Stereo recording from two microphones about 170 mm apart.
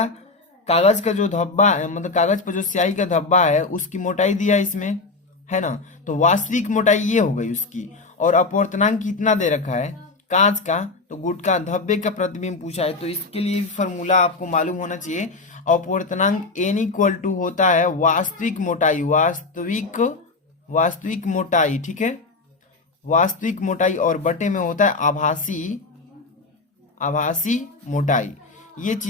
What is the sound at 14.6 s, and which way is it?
Speech, 45° left (ahead or behind).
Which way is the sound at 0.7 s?
40° left (ahead or behind).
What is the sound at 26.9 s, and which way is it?
Speech, 45° left (ahead or behind).